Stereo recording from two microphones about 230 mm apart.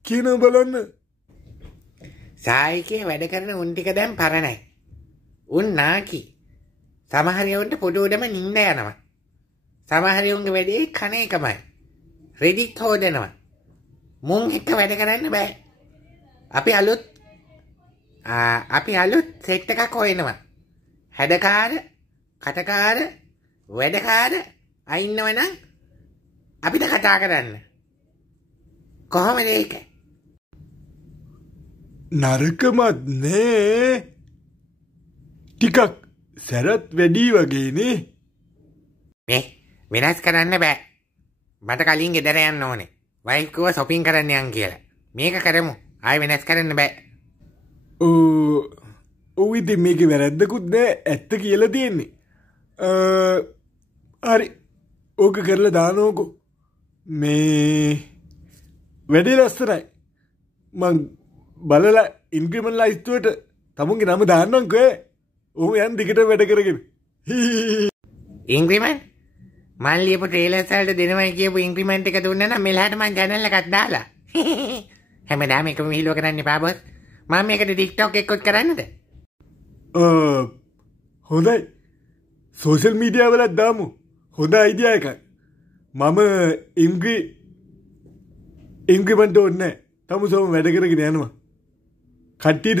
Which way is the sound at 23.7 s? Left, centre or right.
Centre.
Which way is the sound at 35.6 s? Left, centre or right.
Centre.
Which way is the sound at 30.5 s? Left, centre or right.
Right.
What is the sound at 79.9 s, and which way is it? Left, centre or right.
A man's voice, centre.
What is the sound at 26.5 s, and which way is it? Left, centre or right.
Speech, centre.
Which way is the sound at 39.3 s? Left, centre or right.
Centre.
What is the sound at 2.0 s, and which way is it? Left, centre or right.
A woman's voice, centre.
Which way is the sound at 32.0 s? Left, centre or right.
Centre.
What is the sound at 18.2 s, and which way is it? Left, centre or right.
A woman's voice, centre.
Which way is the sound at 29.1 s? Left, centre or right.
Centre.